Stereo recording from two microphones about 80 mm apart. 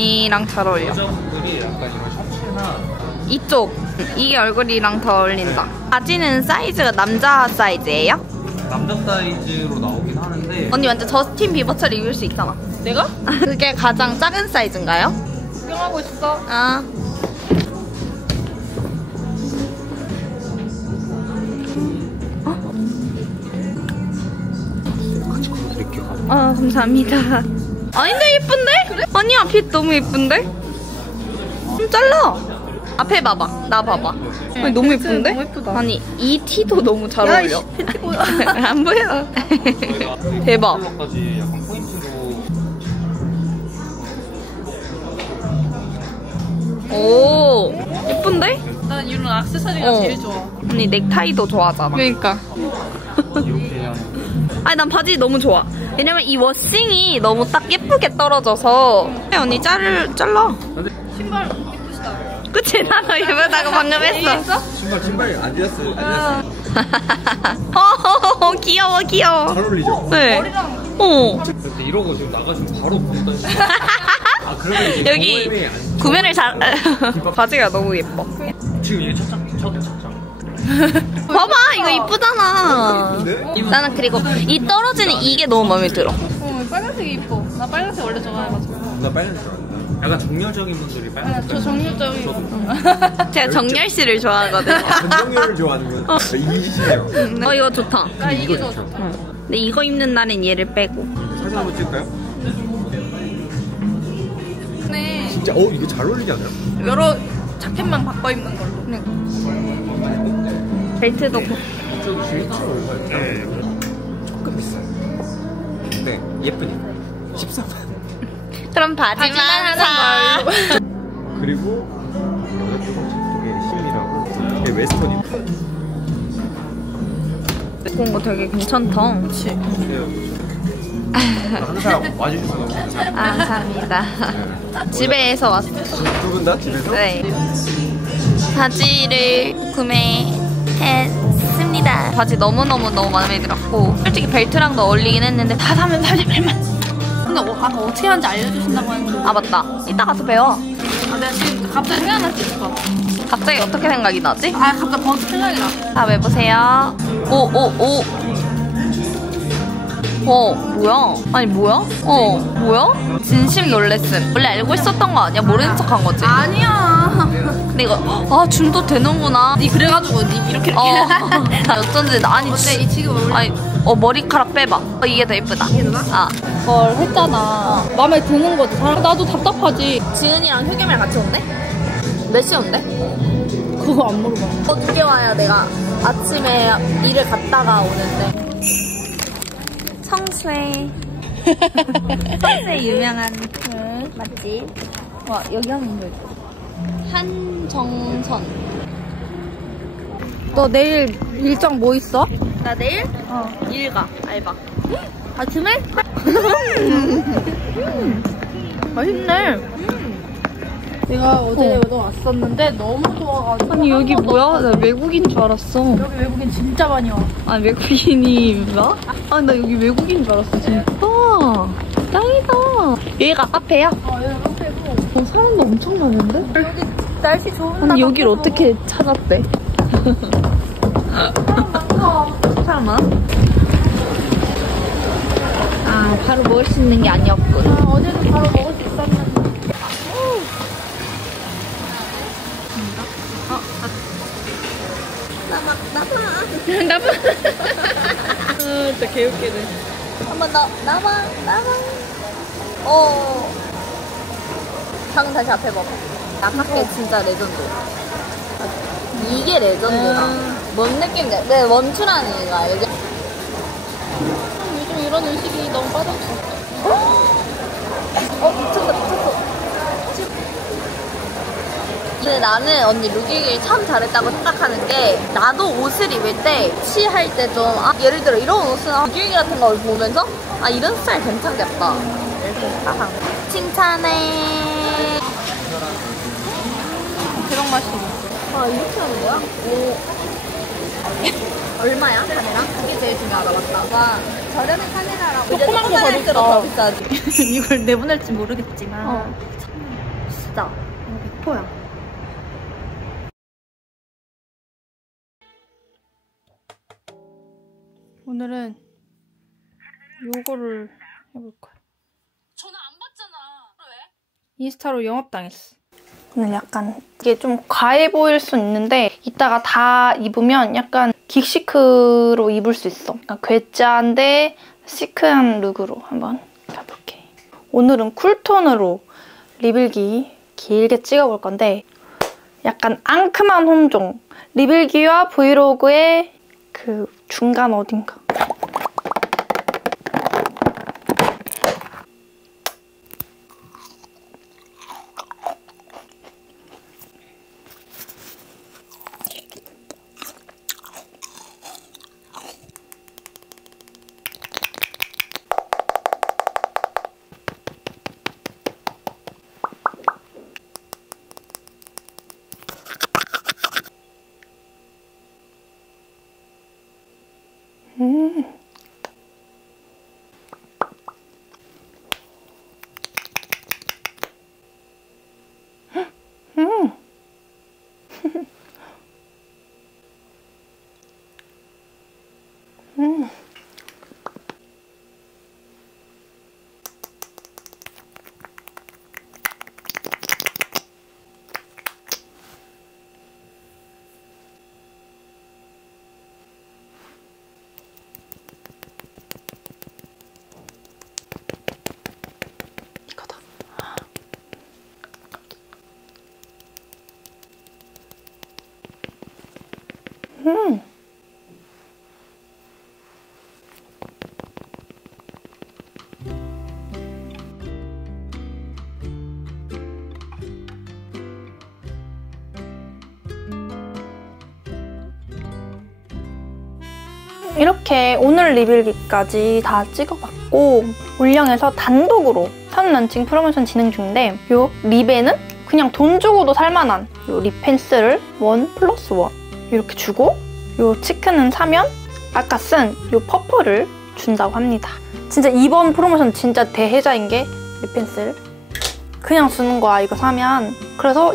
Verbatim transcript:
이랑 잘 어울려. 여자분들이 약간 이런 셔츠나 이쪽 이게 얼굴이랑 더 어울린다. 바지는 사이즈가 남자 사이즈예요? 남자 사이즈로 나오긴 하는데 언니 완전 저스틴 비버처럼 입을 수 있잖아. 내가? 그게 가장 작은 사이즈인가요? 구경하고 있어. 아. 같이 걸어드릴게요. 아 감사합니다. 아닌데 예쁜데? 그래? 아니야 빛 너무 예쁜데? 좀 잘라. 앞에 봐봐. 나 봐봐. 네, 아니, 너무 예쁜데? 너무 예쁘다. 아니 이 티도 너무 잘 야, 어울려. 안 보여. 대박. 약간 포인트로. 오 예쁜데? 난 이런 액세서리가 어. 제일 좋아. 언니 넥타이도 좋아하잖아. 그러니까. 아니 난 바지 너무 좋아. 왜냐면 이 워싱이 너무 딱 예쁘게 떨어져서. 언니 자를 잘라. 신발 예쁘시다. 그치? 나도 예쁘다고 방금 했어. 신발 신발 아디다스 아디다스. 어 귀여워 귀여워. 잘 어울리죠? 네. 머리랑. 어. 근데 이러고 지금 나가시면 바로 보다. 아 그러면 이제 여기 구매를 잘. 바지가 너무 예뻐. 지금 이게 첫 장, 첫 장. 봐봐 이거 이쁘잖아. 나는 그리고 이 떨어지는 이게 너무 마음에 들어. 어 빨간색이 이뻐. 나 빨간색 원래 좋아해가지고. 나 빨간색 좋아해. 약간 정열적인 분들이 빨간색. 아, 저 정열적인 거. 제가 정열 씨를 좋아하거든요. 정열을 좋아하는 거. 이미지시네요. 음, 어 이거 좋다. 나 이게 더 좋다. 응. 근데 이거 입는 날엔 얘를 빼고. 사진 한번 찍을까요? 네. 진짜 어 이게 잘 어울리지 않아요? 여러 자켓만 바꿔 입는 걸로. 네. 벨트도. 네. 좀 벨트로 네. 조금 비싸요. 근데 예쁘니까. 십사만. 그럼 바지만 사. 그리고 여자 쪽에 시민이라고 이게 웨스턴이고. 그런 거 되게 괜찮다. 그치. 항상 와주셔서 너무 감사합니다. 아, 감사합니다. 네. 집에서 왔어요. 두 분 다 집에서? 네. 바지를 구매했습니다. 바지 너무너무너무 마음에 들었고 솔직히 벨트랑도 어울리긴 했는데 다 사면 삼십팔만. 근데 어, 아까 어떻게 하는지 알려주신다고 했는데. 아 맞다. 이따 가서 배워. 아 내가 지금 갑자기 생각날 수 있어. 갑자기 어떻게 생각이 나지? 아 갑자기 번뜩 생각이 나. 다 외보세요. 오 오 오. 어 뭐야? 아니 뭐야? 어 뭐야? 진심 놀랬음. 원래 알고 있었던 거 아니야? 모르는 척 한 거지? 아니야. 근데 이거 아 줌도 되는구나. 니 그래가지고 니 이렇게 이렇게. 어. 어쩐지 아니 어때? 지금 원래 아니 어 머리카락 빼봐. 어, 이게 더 예쁘다. 이게 더 나? 아. 걸 했잖아. 마음에 드는 거지. 나도 답답하지. 지은이랑 효겸이랑 같이 온대? 몇 시 온대? 그거 안 물어봐. 어 늦게 와야 내가 아침에 일을 갔다가 오는데. 성수에 성수에 유명한 그 맛집. 와 여기 하면 뭐 있어? 한정선. 너 내일 일정 뭐 있어? 나 내일? 어 일가 알바. 아침에? 음. 맛있네. 음. 내가 어제 어. 왔었는데 너무 좋아가지고. 아니 여기 뭐야? 나 외국인 줄 알았어. 여기 외국인 진짜 많이 와. 아 외국인이 뭐야? 아 나 여기 외국인 줄 알았어 진짜. 짱이다. 여기가 카페야? 어 여기 카페고. 어, 사람도 엄청 많은데? 여기 날씨 좋은. 아니 여기를 어떻게 찾았대? 사람 많다. 사람 많아? 아 바로 먹을 수 있는 게 아니었군. 아 어제도 바로 먹을 수 있었는데. 뭔가? 어, 나봐, 나봐. 나봐. 아, 진짜 개웃기네. 한번 더, 나봐, 나봐. 어. 장 다시 앞에 봐봐. 아깝게 어. 진짜 레전드. 이게 레전드다. 음. 뭔 느낌인데? 내 원추라는 얘가 알지? 요즘 이런 음식이 너무 빠졌어. 어, 미쳤다, 미쳤어. 근데 나는 언니 룩이길 참 잘했다고 생각하는 게, 나도 옷을 입을 때 취할 때 좀 아, 예를 들어 이런 옷은 룩이길 같은 걸 보면서 아, 이런 스타일 괜찮겠다 이렇게 생각한 거. 칭찬해. 대박 맛있어. 아, 이렇게 하는 거야? 오. 얼마야, 카메라? 그게 제일 중요하다, 맞다. 와, 저렴한 카메라라고. 이제 조그만 거 더 비싸지. 이걸 내보낼지 모르겠지만. 어. 진짜. 백 퍼센트야. 오늘은 요거를 해볼 거야. 전화 안 받잖아. 왜? 인스타로 영업당했어. 오늘 약간 이게 좀 과해 보일 수 있는데 이따가 다 입으면 약간 긱시크로 입을 수 있어. 괴짜인데 시크한 룩으로 한번 가볼게. 오늘은 쿨톤으로 리빌기 길게 찍어볼 건데 약간 앙큼한 혼종. 리빌기와 브이로그의 그 중간 어딘가. 음. 음. 음. 음. 이렇게 오늘 리빌기까지 다 찍어봤고 올영에서 단독으로 선 런칭 프로모션 진행 중인데 요 립에는 그냥 돈 주고도 살만한 요 립 펜슬을 원 플러스 원 이렇게 주고 요 치크는 사면 아까 쓴 요 퍼플을 준다고 합니다. 진짜 이번 프로모션 진짜 대혜자인 게 립 펜슬 그냥 주는 거야 이거 사면. 그래서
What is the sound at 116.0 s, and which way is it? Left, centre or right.
Speech, left.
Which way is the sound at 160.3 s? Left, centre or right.
Centre.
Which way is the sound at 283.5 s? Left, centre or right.
Centre.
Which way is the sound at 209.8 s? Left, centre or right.
Right.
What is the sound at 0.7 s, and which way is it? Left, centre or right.
Speech, centre.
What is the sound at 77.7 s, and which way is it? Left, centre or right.
Speech, centre.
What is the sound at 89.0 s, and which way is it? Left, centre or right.
Speech, left.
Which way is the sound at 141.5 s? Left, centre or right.
Centre.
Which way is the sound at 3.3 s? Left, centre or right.
Centre.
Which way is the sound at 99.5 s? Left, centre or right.
Left.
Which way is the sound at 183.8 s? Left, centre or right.
Centre.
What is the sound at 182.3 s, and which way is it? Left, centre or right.
A woman's voice, right.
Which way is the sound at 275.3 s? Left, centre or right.
Centre.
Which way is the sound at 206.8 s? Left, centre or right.
Right.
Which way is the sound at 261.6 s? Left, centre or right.
Left.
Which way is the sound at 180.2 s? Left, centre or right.
Right.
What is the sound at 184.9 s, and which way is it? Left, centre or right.
A woman's voice, right.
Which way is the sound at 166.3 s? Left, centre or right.
Centre.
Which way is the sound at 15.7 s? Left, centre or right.
Centre.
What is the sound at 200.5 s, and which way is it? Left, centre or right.
Speech, right.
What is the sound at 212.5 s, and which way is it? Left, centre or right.
Speech, centre.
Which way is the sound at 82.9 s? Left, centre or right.
Left.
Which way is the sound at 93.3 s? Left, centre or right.
Centre.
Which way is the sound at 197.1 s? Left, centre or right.
Right.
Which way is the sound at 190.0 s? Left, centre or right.
Left.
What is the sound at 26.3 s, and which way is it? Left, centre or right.
A woman's voice, left.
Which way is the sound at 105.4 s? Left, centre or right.
Left.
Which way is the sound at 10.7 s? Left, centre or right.
Centre.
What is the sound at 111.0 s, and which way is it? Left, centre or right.
A woman's voice, left.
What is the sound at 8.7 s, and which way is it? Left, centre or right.
Speech, left.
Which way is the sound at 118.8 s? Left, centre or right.
Centre.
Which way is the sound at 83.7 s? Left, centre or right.
Centre.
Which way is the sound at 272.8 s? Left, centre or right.
Left.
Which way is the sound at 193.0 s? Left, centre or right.
Left.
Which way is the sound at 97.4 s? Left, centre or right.
Centre.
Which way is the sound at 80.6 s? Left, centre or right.
Centre.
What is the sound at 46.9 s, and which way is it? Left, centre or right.
Speech, centre.